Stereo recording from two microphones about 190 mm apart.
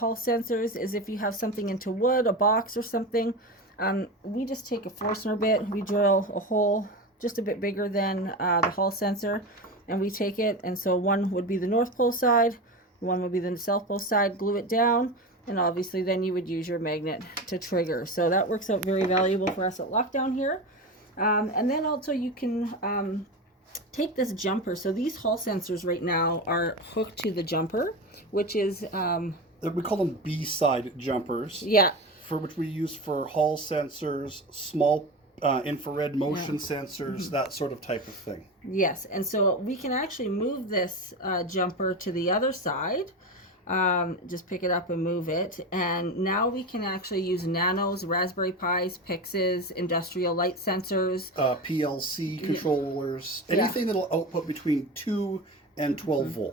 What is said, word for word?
pulse sensors is if you have something into wood, a box or something. Um, we just take a Forstner bit, we drill a hole just a bit bigger than uh, the Hall sensor, and we take it, and so one would be the North Pole side, one would be the South Pole side, glue it down, and obviously then you would use your magnet to trigger. So that works out very valuable for us at Lockdown here. Um, and then also you can um, take this jumper. So these Hall sensors right now are hooked to the jumper, which is... Um, we call them B-side jumpers. Yeah. For which we use for Hall sensors, small uh, infrared motion yeah. sensors, mm-hmm. that sort of type of thing. Yes, and so we can actually move this uh, jumper to the other side. Um, just pick it up and move it, and now we can actually use Nanos, Raspberry Pis, Pixes, industrial light sensors, uh, P L C controllers, yeah. anything yeah. that'll output between two and twelve mm-hmm. volt.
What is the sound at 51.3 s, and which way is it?
Speech, 25° left (ahead or behind).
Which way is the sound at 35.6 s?
25° left (ahead or behind).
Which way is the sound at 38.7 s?
45° left (ahead or behind).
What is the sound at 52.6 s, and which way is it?
Speech, 50° left (ahead or behind).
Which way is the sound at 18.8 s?
35° left (ahead or behind).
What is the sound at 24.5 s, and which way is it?
Speech, 45° left (ahead or behind).